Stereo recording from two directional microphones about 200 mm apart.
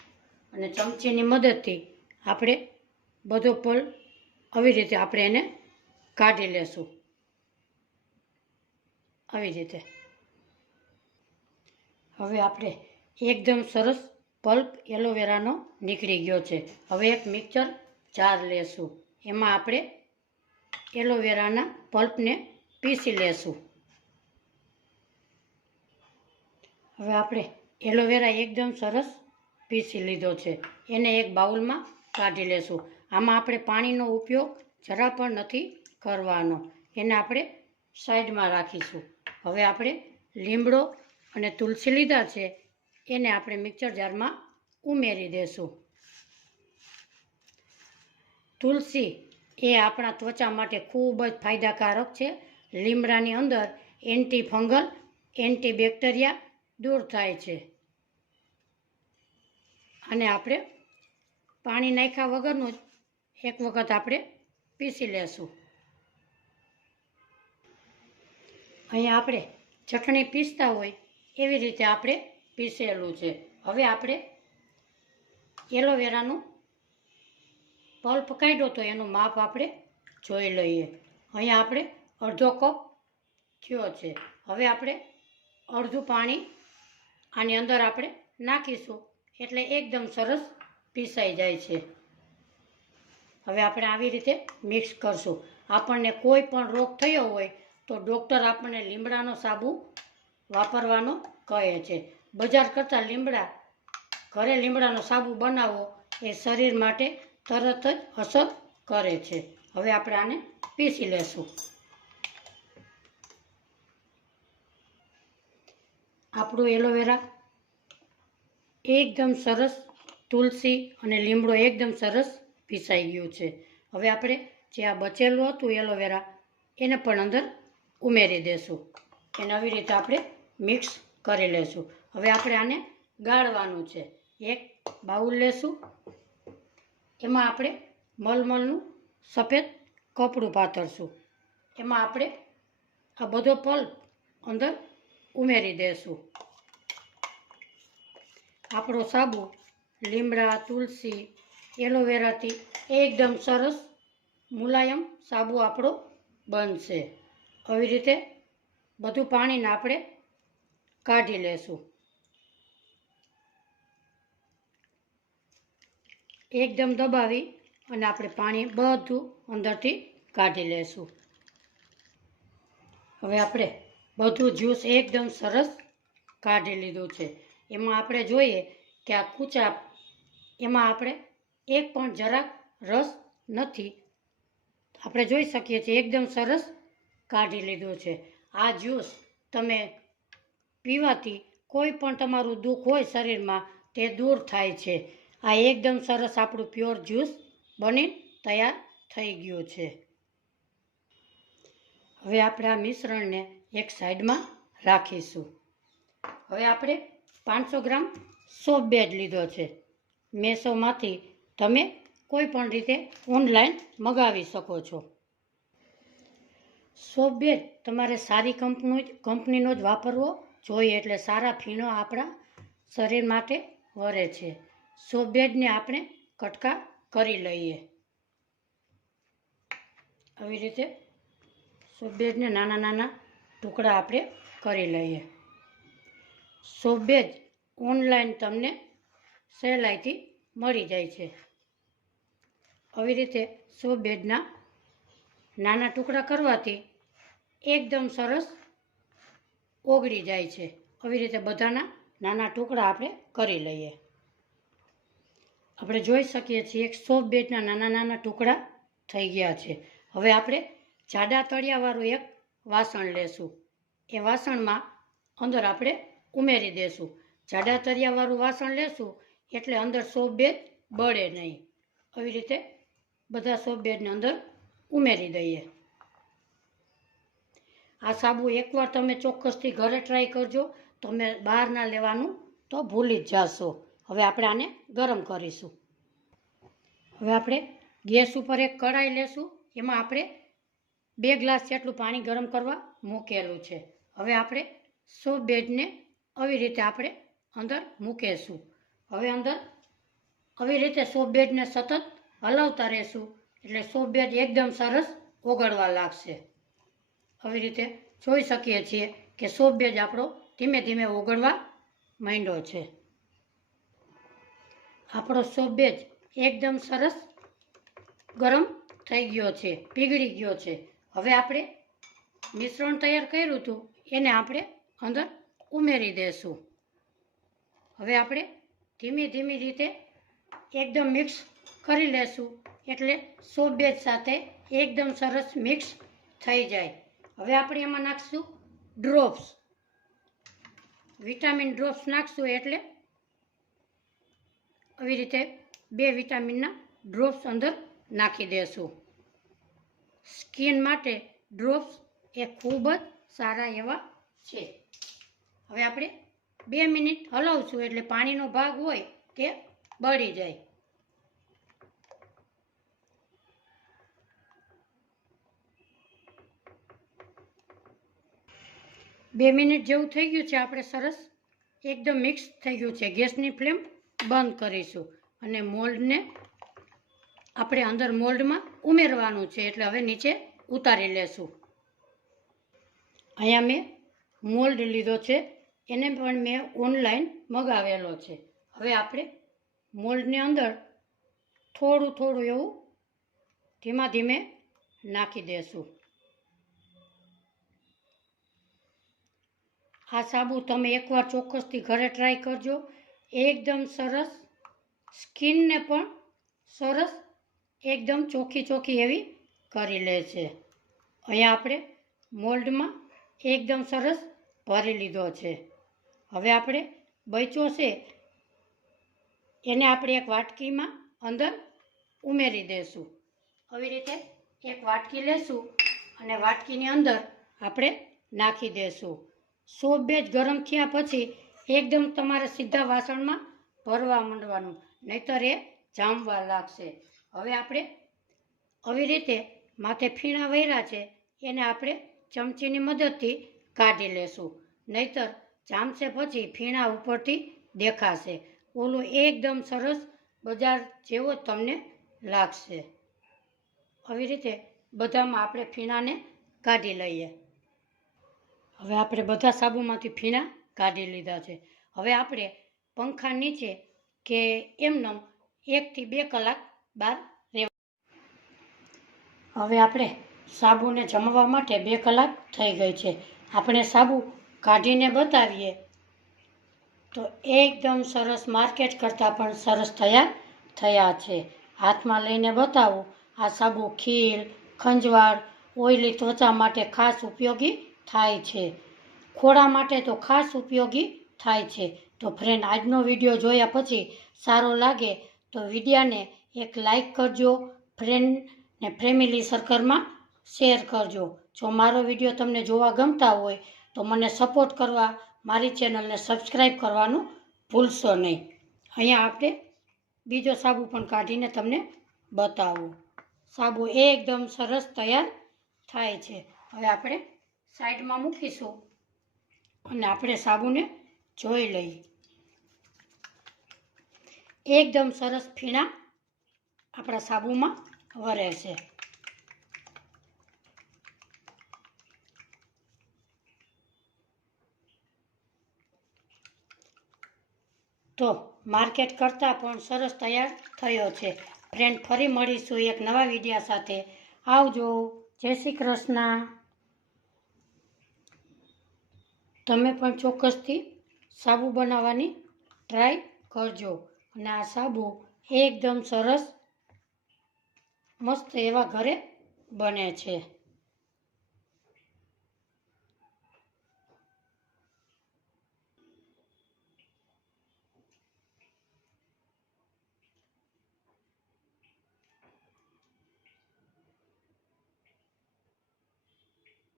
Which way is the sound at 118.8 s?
45° right (ahead or behind).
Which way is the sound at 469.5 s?
15° right (ahead or behind).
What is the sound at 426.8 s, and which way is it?
A woman's voice, 55° right (ahead or behind).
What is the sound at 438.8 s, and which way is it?
A woman's voice, 55° right (ahead or behind).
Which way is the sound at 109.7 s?
60° right (ahead or behind).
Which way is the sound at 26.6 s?
40° right (ahead or behind).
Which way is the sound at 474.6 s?
35° right (ahead or behind).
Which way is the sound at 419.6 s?
30° right (ahead or behind).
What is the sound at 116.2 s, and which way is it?
Speech, 55° right (ahead or behind).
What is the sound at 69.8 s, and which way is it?
Speech, 55° right (ahead or behind).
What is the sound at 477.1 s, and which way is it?
A woman's voice, 35° right (ahead or behind).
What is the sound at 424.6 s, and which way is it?
A woman's voice, 60° right (ahead or behind).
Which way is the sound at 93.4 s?
55° right (ahead or behind).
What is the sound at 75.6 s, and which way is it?
Speech, 60° right (ahead or behind).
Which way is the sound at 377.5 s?
55° right (ahead or behind).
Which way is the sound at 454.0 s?
50° right (ahead or behind).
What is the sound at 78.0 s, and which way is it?
A woman's voice, 60° right (ahead or behind).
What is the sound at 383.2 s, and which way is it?
A woman's voice, 35° right (ahead or behind).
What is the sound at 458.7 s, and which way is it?
A woman's voice, 30° right (ahead or behind).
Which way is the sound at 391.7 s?
40° right (ahead or behind).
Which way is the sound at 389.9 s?
40° right (ahead or behind).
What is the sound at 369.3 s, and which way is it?
A woman's voice, 50° right (ahead or behind).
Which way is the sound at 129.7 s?
60° right (ahead or behind).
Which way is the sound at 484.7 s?
20° right (ahead or behind).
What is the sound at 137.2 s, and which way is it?
Speech, 50° right (ahead or behind).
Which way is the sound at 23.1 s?
45° right (ahead or behind).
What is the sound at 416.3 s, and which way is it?
Speech, 35° right (ahead or behind).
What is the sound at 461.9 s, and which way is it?
A woman's voice, 45° right (ahead or behind).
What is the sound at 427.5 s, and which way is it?
Speech, 40° right (ahead or behind).